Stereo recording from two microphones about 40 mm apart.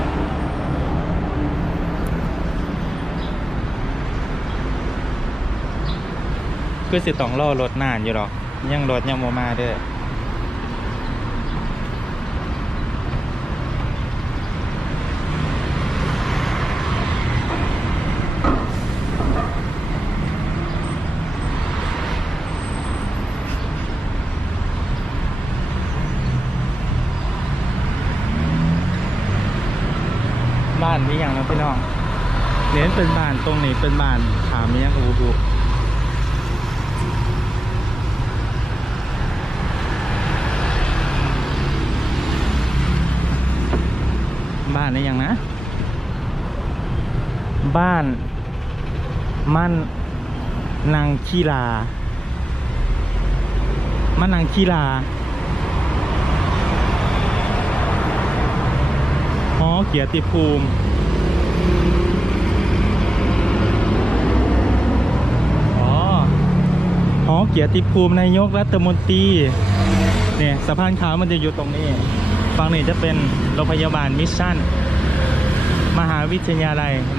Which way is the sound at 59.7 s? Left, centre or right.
Left.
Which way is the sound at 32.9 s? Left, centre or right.
Centre.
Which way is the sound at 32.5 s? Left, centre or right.
Centre.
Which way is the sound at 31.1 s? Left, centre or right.
Left.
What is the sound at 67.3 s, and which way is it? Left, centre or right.
Speech, left.